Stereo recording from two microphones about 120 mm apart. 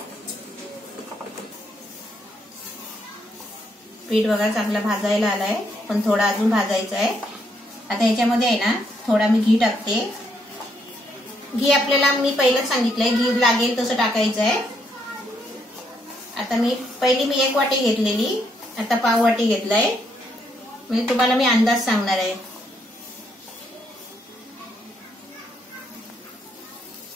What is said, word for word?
पीठ बघा चांगलं भाजायला आलाय, पण थोडा अजून भाजायचं आहे. आता याच्यामध्ये आहे ना थोडा मी घी टाकते. घी आपल्याला मी पहिलेच सांगितलंय घी लागेल तसं टाकायचं आहे. आता मी पहिली मी एक वाटी घेतलेली, आता पाव वाटी घेतलाय. म्हणजे तुम्हाला मी अंदाज सांगणार आहे.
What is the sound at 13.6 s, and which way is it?
A woman's voice, centre (ahead or behind).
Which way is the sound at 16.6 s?
Centre (ahead or behind).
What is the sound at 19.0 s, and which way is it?
A woman's voice, 5° left (ahead or behind).